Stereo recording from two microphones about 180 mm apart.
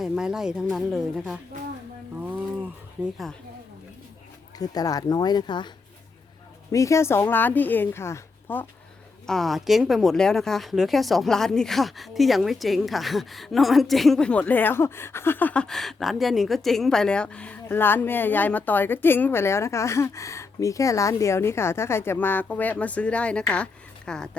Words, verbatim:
ไม้ไร่ทั้งนั้นเลยนะคะอ๋อนี่ค่ะคือตลาดน้อยนะคะมีแค่สองร้านที่เองค่ะเพราะอ่าเจ๊งไปหมดแล้วนะคะเหลือแค่สองร้านนี่ค่ะที่ยังไม่เจ๊งค่ะนอกนั้นเจ๊งไปหมดแล้วร้านยายหนิงก็เจ๊งไปแล้วร้านแม่ยายมาต่อยก็เจ๊งไปแล้วนะคะมีแค่ร้านเดียวนี่ค่ะถ้าใครจะมาก็แวะมาซื้อได้นะคะค่ะ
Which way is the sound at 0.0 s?
5° right (ahead or behind).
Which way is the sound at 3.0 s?
Centre (ahead or behind).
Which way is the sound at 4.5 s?
20° left (ahead or behind).